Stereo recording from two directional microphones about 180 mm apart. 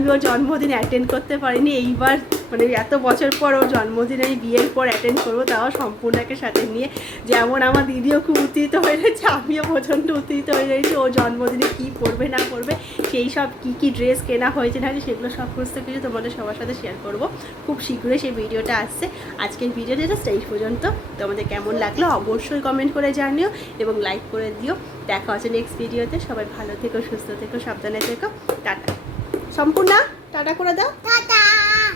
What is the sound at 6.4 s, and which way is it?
A woman's voice, 5° left (ahead or behind).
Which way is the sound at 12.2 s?
5° left (ahead or behind).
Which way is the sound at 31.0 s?
15° right (ahead or behind).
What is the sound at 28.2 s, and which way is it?
Speech, 5° left (ahead or behind).